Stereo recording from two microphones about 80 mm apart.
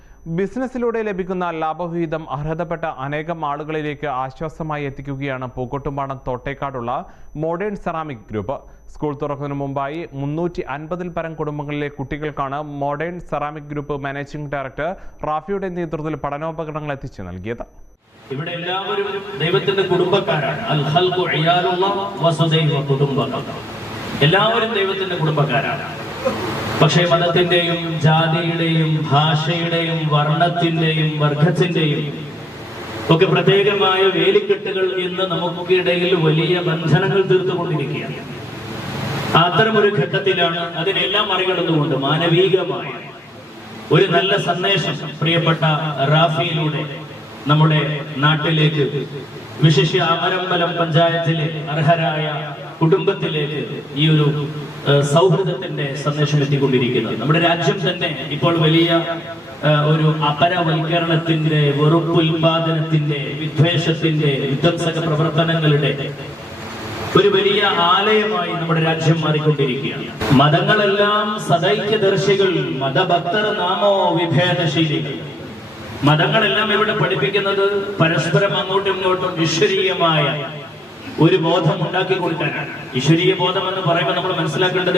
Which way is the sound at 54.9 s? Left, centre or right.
Left.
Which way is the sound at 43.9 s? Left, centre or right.
Left.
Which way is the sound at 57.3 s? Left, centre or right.
Left.